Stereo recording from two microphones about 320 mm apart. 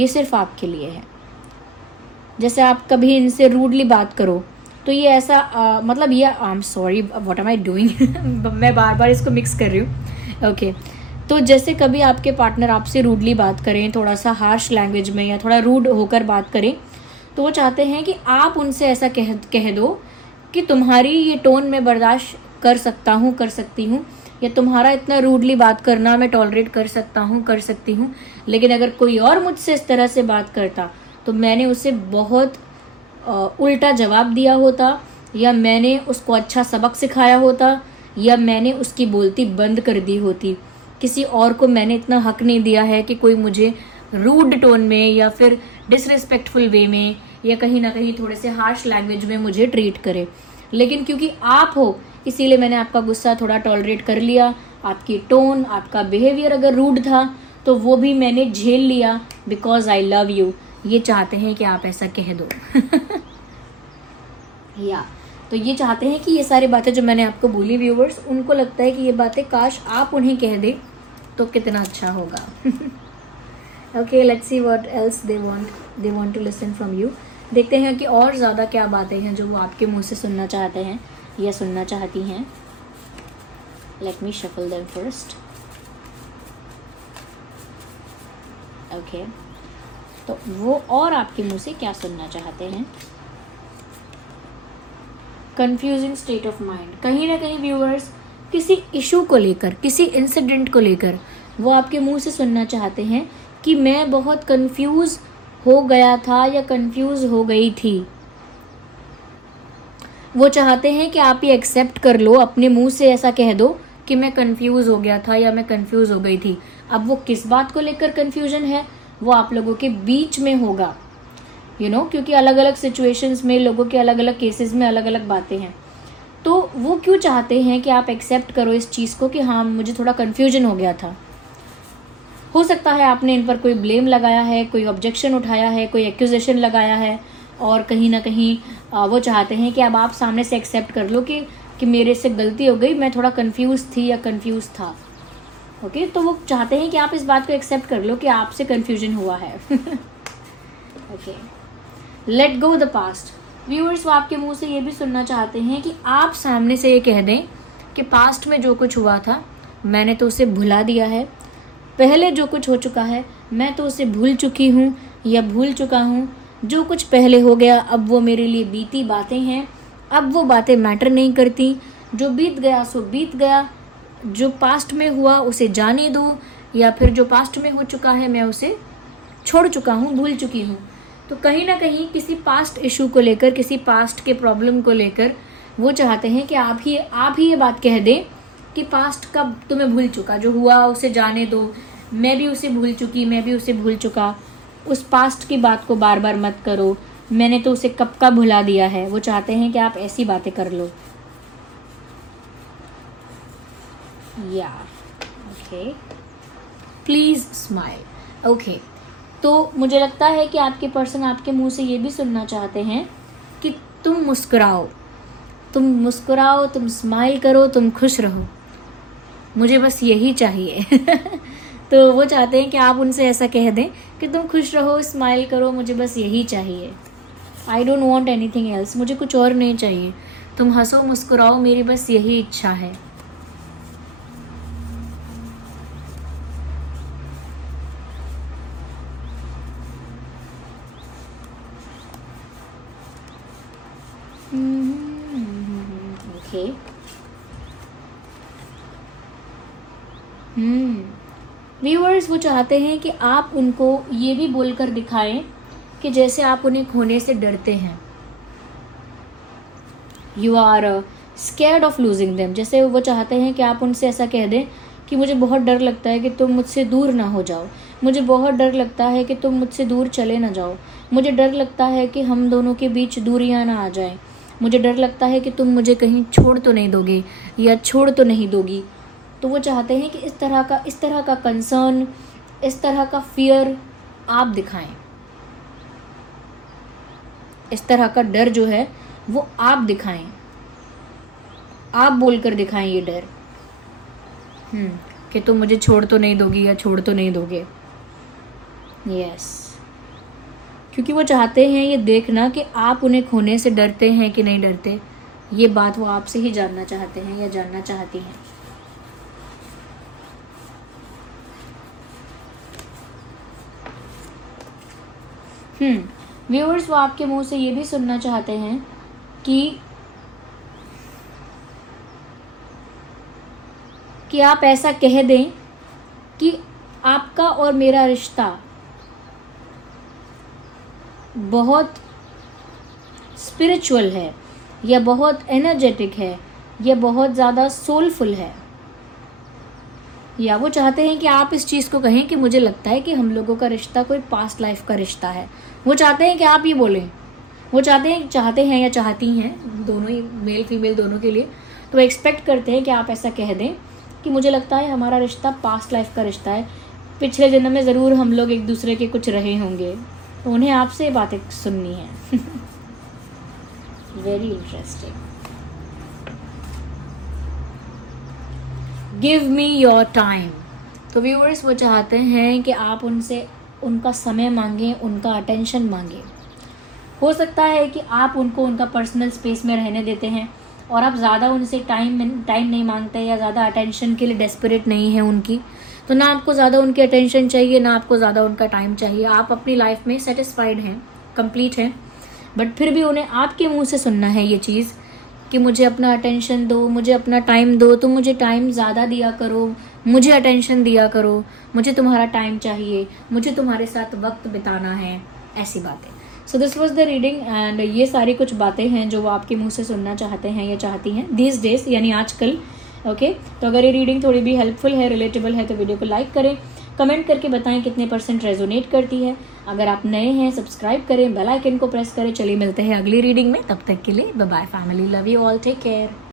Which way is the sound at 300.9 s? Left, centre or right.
Right.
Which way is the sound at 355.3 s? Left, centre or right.
Right.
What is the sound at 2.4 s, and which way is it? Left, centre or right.
A woman's voice, right.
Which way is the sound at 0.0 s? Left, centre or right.
Right.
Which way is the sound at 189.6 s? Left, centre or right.
Right.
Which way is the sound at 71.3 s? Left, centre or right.
Right.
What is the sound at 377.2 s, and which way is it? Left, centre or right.
A woman's voice, right.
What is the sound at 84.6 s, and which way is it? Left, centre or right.
A woman's voice, centre.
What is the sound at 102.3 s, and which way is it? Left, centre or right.
A woman's voice, centre.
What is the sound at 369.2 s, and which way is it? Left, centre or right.
A woman's voice, right.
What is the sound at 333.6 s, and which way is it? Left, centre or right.
A woman's voice, right.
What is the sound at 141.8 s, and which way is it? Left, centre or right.
A woman's voice, right.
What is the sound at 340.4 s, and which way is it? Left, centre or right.
A woman's voice, right.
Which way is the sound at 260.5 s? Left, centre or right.
Right.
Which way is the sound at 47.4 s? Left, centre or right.
Right.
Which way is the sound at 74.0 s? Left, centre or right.
Right.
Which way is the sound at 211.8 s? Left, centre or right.
Centre.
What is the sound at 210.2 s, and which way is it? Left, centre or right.
A woman's voice, centre.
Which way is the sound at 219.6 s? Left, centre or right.
Right.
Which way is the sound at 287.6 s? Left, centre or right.
Right.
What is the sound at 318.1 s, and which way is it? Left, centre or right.
A woman's voice, centre.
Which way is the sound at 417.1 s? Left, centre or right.
Centre.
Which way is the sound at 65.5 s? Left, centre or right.
Right.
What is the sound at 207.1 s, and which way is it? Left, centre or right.
A woman's voice, right.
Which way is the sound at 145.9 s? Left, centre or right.
Right.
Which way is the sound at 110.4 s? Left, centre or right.
Right.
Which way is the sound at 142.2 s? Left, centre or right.
Right.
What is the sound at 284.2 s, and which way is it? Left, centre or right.
A woman's voice, right.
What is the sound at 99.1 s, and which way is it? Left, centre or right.
A woman's voice, right.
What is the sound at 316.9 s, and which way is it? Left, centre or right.
A woman's voice, centre.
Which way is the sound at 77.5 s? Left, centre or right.
Right.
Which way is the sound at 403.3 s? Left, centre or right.
Right.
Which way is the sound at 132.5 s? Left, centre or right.
Right.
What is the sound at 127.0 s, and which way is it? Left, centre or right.
A woman's voice, right.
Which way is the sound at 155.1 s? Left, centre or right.
Right.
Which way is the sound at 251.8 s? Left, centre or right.
Right.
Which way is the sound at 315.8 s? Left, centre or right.
Right.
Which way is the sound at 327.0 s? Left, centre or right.
Right.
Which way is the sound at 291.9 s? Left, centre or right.
Right.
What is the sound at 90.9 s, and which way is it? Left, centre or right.
A woman's voice, centre.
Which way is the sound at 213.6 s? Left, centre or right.
Right.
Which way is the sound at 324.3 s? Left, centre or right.
Right.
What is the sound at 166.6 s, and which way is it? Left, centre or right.
A woman's voice, right.